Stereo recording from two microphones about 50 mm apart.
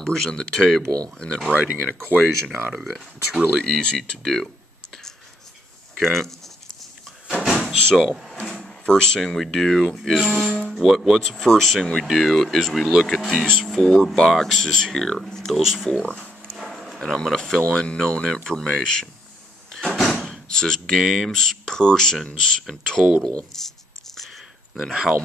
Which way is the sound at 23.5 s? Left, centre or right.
Centre.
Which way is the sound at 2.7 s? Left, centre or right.
Centre.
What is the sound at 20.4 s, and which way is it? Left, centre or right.
Speech, centre.